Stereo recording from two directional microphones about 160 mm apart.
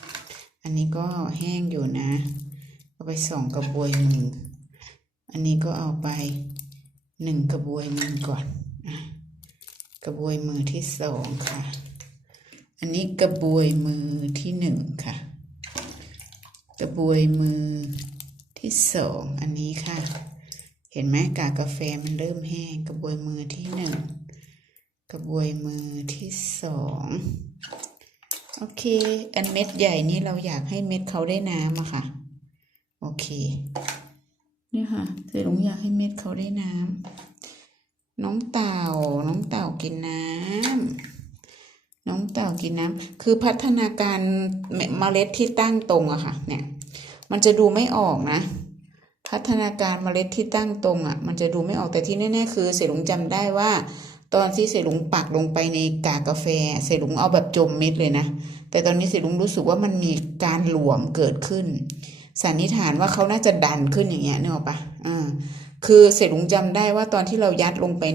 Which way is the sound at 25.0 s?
35° right (ahead or behind).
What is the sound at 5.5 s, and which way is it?
Speech, 30° right (ahead or behind).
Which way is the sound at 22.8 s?
35° right (ahead or behind).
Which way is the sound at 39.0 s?
25° right (ahead or behind).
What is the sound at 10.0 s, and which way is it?
Speech, 35° right (ahead or behind).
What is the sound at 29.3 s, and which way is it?
A woman's voice, 35° right (ahead or behind).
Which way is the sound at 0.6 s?
35° right (ahead or behind).